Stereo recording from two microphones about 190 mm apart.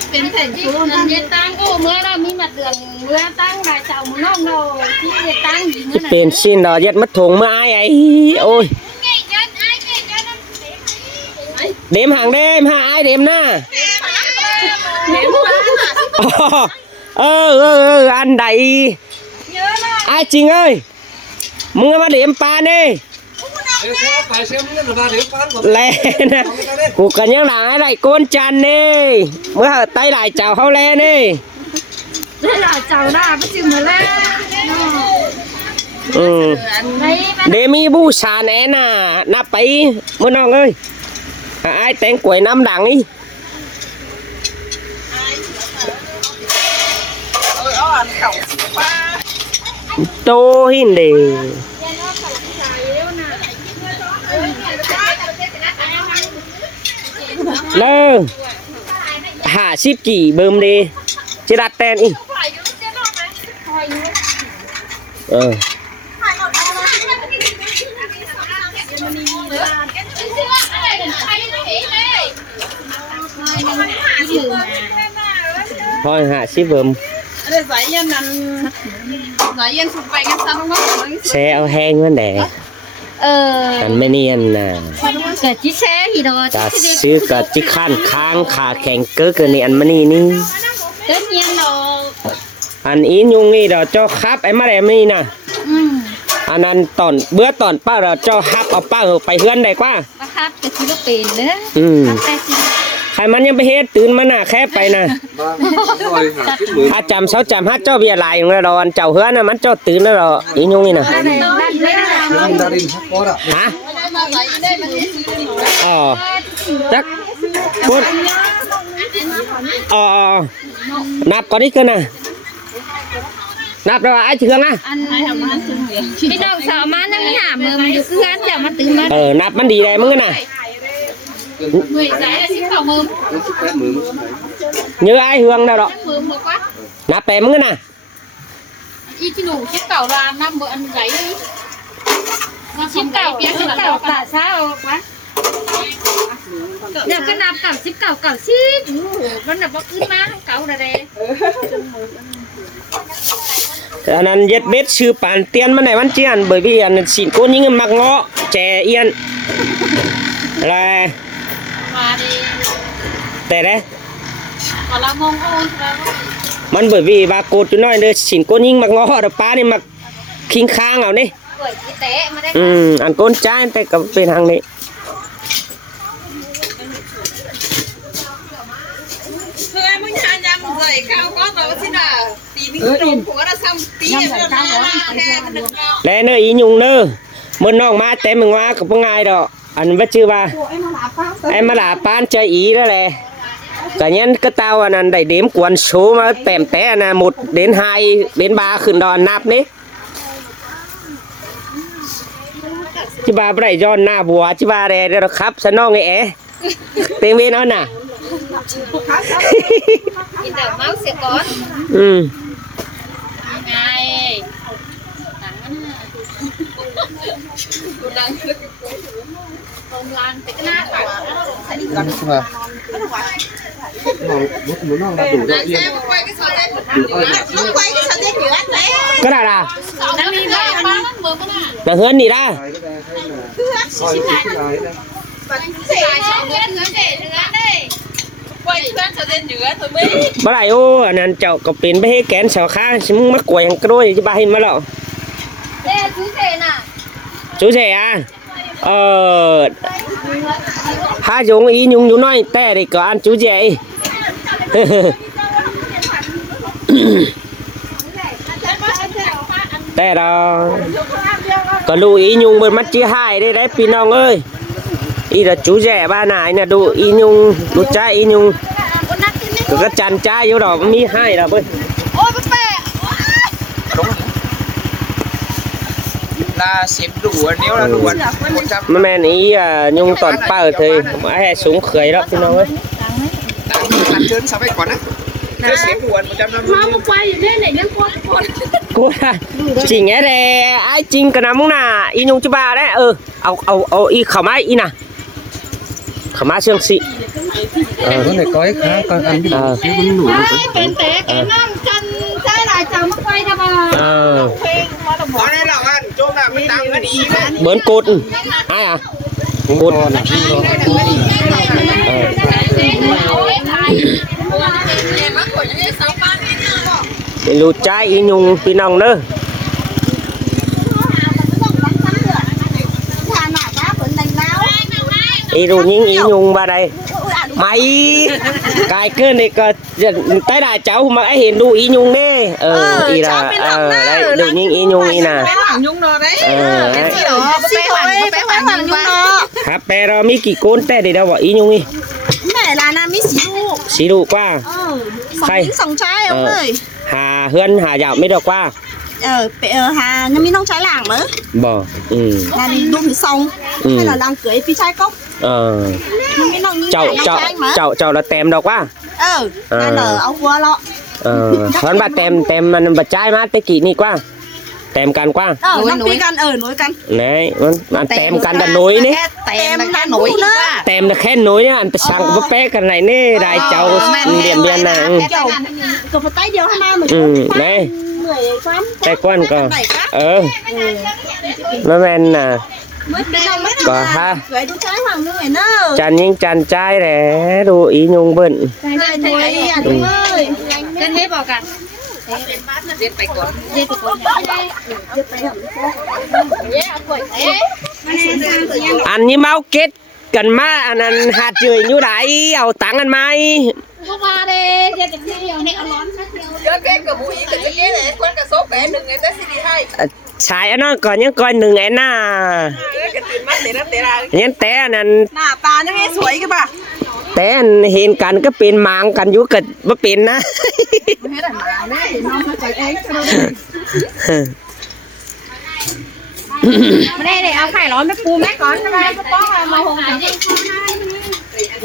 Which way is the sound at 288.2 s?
65° right (ahead or behind).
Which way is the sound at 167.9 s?
40° right (ahead or behind).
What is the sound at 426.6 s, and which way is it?
Speech, 5° left (ahead or behind).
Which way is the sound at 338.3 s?
15° right (ahead or behind).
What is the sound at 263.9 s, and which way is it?
Speech, 25° right (ahead or behind).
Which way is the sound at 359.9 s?
10° left (ahead or behind).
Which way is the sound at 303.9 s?
75° right (ahead or behind).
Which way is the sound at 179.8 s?
60° left (ahead or behind).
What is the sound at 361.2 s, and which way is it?
Speech, 15° right (ahead or behind).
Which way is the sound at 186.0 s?
30° right (ahead or behind).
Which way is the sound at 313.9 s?
35° right (ahead or behind).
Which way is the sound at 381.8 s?
15° right (ahead or behind).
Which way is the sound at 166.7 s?
40° right (ahead or behind).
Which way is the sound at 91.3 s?
35° left (ahead or behind).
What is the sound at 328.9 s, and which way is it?
Speech, 25° right (ahead or behind).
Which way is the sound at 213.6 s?
30° right (ahead or behind).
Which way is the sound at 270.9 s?
50° right (ahead or behind).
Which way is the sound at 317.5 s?
20° right (ahead or behind).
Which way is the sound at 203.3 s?
35° right (ahead or behind).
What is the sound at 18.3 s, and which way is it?
A woman's voice, 10° right (ahead or behind).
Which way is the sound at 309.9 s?
25° left (ahead or behind).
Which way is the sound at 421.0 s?
10° left (ahead or behind).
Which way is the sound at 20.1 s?
35° right (ahead or behind).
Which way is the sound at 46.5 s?
10° left (ahead or behind).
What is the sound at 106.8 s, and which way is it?
Speech, 30° right (ahead or behind).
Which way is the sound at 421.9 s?
25° left (ahead or behind).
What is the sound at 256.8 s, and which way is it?
Speech, 25° right (ahead or behind).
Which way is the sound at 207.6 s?
35° right (ahead or behind).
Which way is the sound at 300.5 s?
35° right (ahead or behind).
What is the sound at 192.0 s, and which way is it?
Speech, 35° right (ahead or behind).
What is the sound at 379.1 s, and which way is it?
Speech, 45° right (ahead or behind).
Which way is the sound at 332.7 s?
Centre (ahead or behind).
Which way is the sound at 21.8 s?
35° right (ahead or behind).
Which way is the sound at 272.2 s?
10° right (ahead or behind).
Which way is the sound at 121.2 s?
35° right (ahead or behind).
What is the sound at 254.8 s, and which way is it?
Speech, 30° right (ahead or behind).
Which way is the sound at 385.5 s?
10° left (ahead or behind).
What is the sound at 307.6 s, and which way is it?
Speech, 30° right (ahead or behind).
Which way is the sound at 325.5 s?
25° right (ahead or behind).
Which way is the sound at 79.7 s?
Centre (ahead or behind).